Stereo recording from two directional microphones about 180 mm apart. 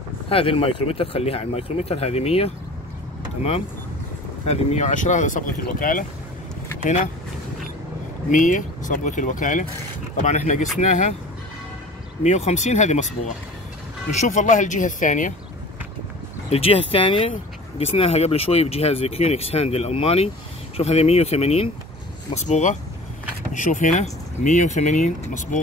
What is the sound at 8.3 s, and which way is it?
Speech, 45° left (ahead or behind).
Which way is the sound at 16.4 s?
35° left (ahead or behind).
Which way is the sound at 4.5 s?
35° left (ahead or behind).